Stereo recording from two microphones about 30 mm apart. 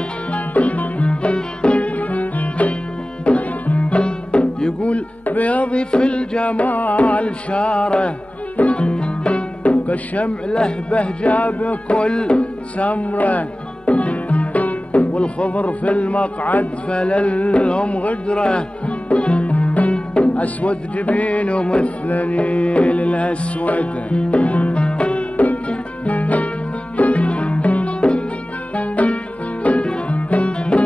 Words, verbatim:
يقول بيضي في الجمال شاره كالشمع له بهجة بكل سمره والخضر في المقعد فللهم غدره أسود جبينه مثل نيل الأسود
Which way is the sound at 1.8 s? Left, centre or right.
Left.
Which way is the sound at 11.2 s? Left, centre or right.
Left.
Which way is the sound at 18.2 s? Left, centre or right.
Left.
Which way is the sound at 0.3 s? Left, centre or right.
Left.